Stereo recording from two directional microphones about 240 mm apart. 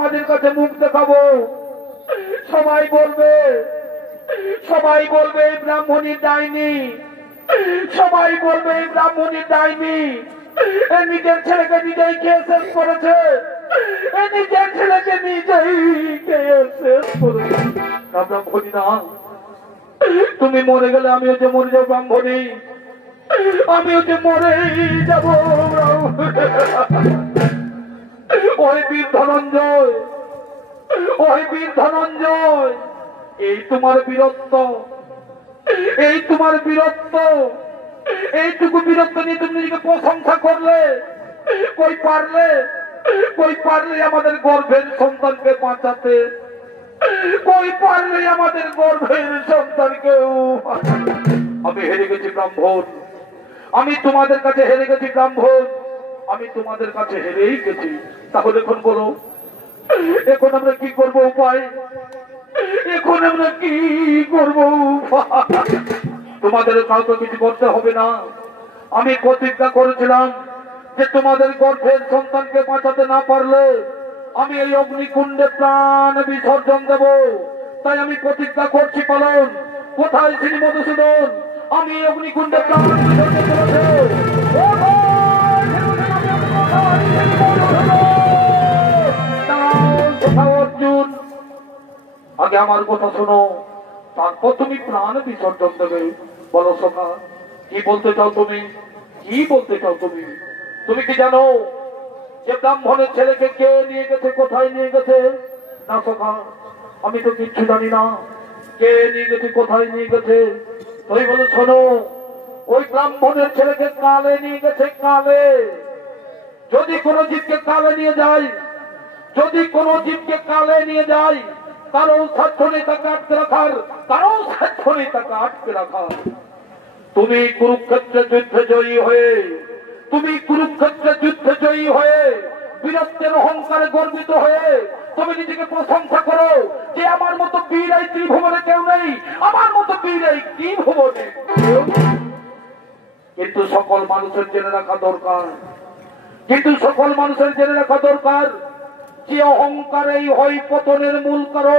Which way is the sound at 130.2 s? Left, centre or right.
Centre.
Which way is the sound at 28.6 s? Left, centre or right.
Centre.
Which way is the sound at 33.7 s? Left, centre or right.
Centre.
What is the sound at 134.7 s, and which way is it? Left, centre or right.
A man's voice, centre.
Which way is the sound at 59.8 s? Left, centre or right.
Centre.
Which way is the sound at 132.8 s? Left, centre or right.
Centre.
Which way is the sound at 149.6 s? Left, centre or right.
Centre.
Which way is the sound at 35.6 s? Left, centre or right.
Centre.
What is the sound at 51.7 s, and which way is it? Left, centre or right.
A man's voice, centre.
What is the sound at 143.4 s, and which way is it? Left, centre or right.
Speech, centre.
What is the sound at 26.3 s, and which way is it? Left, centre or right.
Music, left.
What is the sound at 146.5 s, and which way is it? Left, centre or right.
A man's voice, centre.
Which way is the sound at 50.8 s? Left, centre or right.
Left.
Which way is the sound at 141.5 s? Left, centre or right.
Left.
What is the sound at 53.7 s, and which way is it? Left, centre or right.
A man's voice, centre.